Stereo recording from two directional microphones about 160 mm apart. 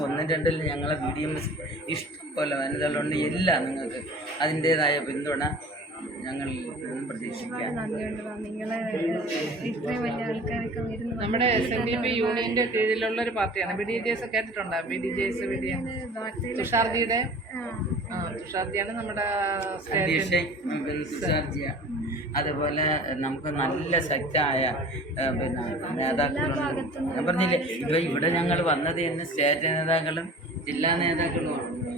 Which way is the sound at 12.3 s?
25° right (ahead or behind).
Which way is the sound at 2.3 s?
25° left (ahead or behind).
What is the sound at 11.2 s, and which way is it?
A woman's voice, 35° right (ahead or behind).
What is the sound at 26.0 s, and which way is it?
A man's voice, 40° left (ahead or behind).